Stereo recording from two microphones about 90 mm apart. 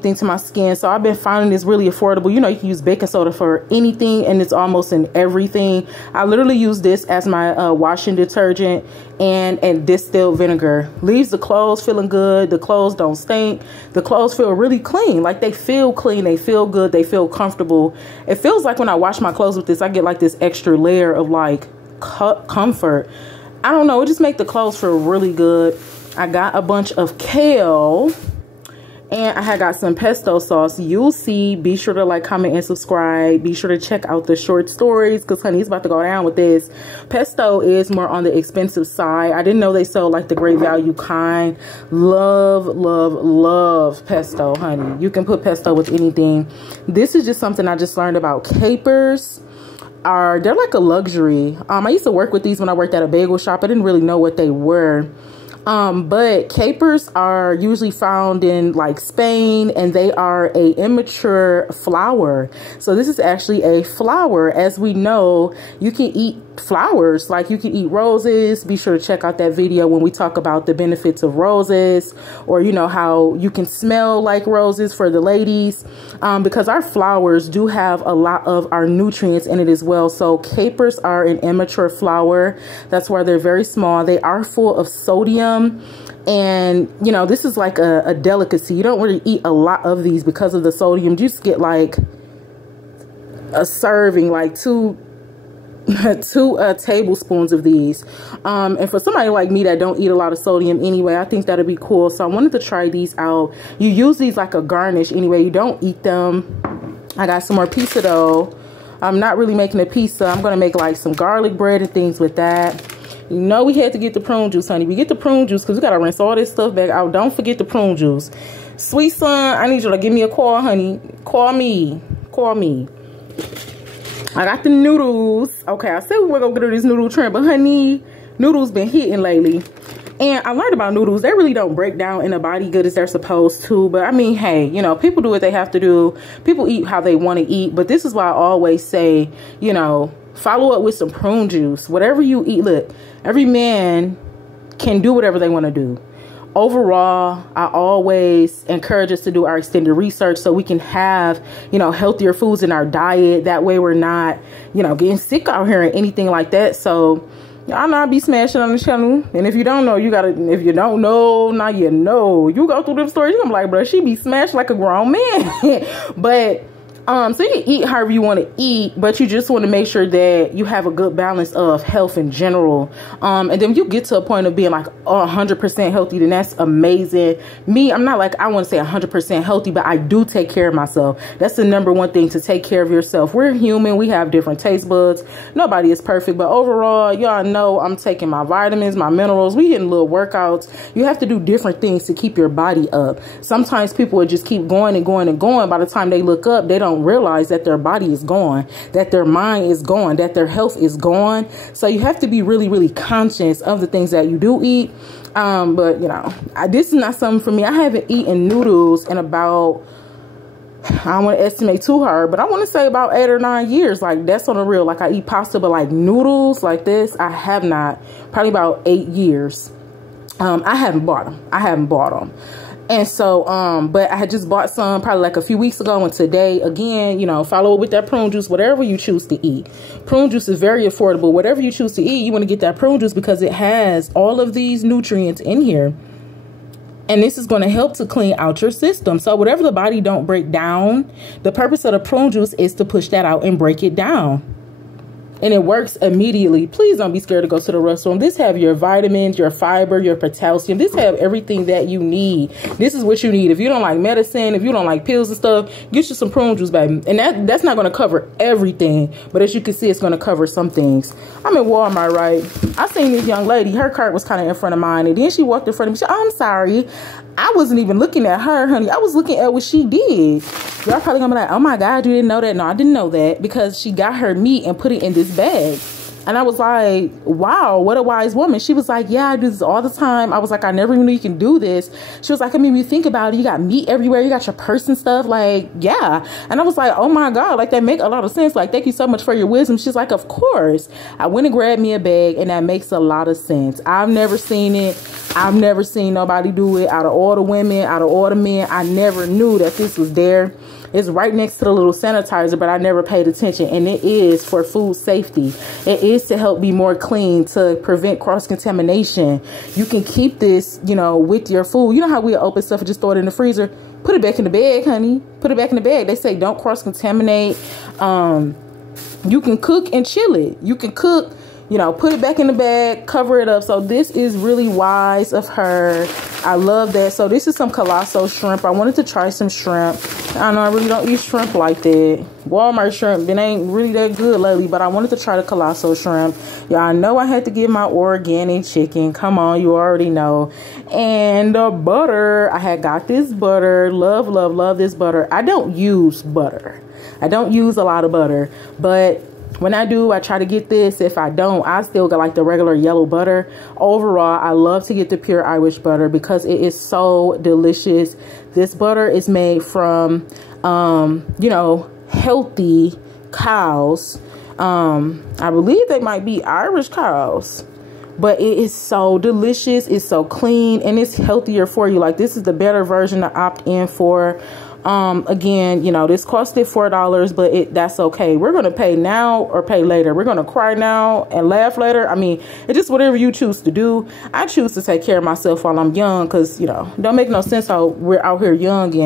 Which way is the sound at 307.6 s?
25° left (ahead or behind).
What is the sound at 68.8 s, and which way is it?
Speech, 20° right (ahead or behind).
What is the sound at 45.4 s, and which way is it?
Speech, 20° right (ahead or behind).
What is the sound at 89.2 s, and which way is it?
Speech, 35° left (ahead or behind).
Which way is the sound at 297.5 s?
50° left (ahead or behind).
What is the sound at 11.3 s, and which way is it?
Speech, 15° left (ahead or behind).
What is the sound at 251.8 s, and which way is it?
A woman's voice, 20° left (ahead or behind).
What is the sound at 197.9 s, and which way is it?
Speech, 35° left (ahead or behind).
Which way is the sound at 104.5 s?
30° left (ahead or behind).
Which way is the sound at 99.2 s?
35° left (ahead or behind).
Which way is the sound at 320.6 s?
45° left (ahead or behind).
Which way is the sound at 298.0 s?
30° left (ahead or behind).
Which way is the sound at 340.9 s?
25° left (ahead or behind).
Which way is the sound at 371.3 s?
25° left (ahead or behind).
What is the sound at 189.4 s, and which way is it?
Speech, 45° right (ahead or behind).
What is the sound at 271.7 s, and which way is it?
Speech, 45° left (ahead or behind).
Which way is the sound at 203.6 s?
35° left (ahead or behind).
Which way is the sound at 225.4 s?
30° left (ahead or behind).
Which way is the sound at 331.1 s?
20° left (ahead or behind).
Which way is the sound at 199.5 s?
40° left (ahead or behind).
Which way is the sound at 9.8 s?
35° right (ahead or behind).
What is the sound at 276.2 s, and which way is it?
Speech, 65° left (ahead or behind).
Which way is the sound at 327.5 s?
30° left (ahead or behind).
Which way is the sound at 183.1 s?
15° left (ahead or behind).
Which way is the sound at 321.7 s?
30° left (ahead or behind).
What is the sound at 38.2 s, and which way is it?
Speech, 25° right (ahead or behind).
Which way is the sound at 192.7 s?
35° left (ahead or behind).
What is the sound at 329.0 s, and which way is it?
Speech, 45° left (ahead or behind).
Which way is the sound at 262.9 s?
25° left (ahead or behind).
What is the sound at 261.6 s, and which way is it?
A woman's voice, 25° left (ahead or behind).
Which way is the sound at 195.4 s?
Centre (ahead or behind).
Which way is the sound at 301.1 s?
35° left (ahead or behind).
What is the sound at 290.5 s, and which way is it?
A woman's voice, 80° left.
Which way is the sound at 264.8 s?
35° left (ahead or behind).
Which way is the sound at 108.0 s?
25° left (ahead or behind).